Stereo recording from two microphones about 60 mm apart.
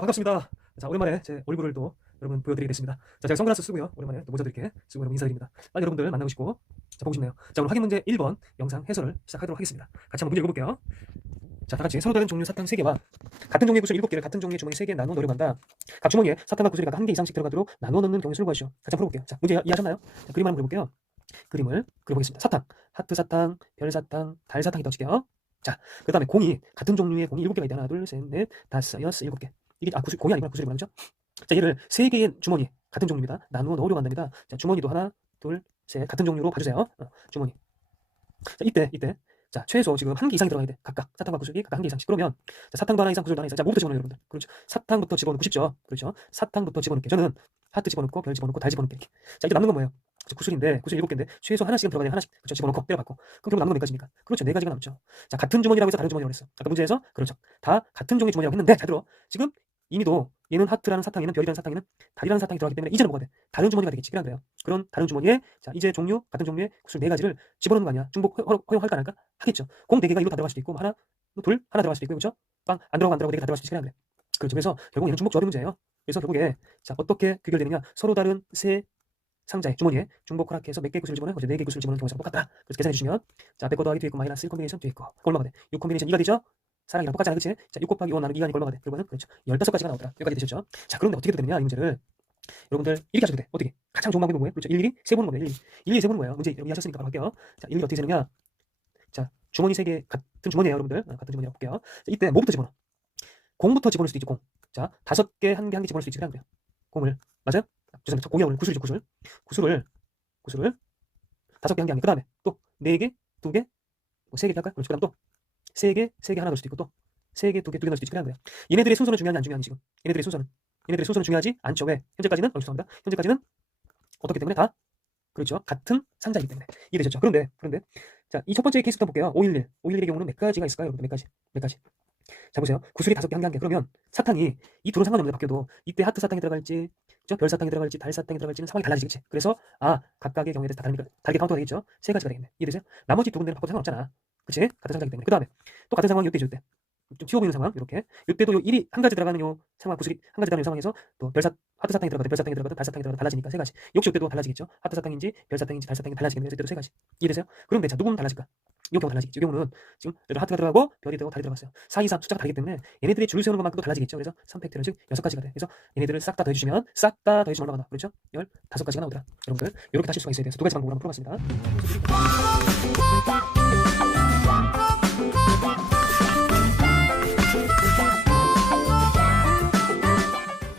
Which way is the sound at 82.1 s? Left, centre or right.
Right.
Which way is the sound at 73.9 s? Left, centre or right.
Right.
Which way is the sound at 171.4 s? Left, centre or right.
Centre.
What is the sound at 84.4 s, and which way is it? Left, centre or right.
A man's voice, right.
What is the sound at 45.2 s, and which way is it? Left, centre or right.
Speech, right.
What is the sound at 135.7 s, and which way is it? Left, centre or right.
Speech, right.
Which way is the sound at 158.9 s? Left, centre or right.
Right.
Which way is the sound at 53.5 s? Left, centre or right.
Right.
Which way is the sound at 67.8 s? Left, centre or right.
Right.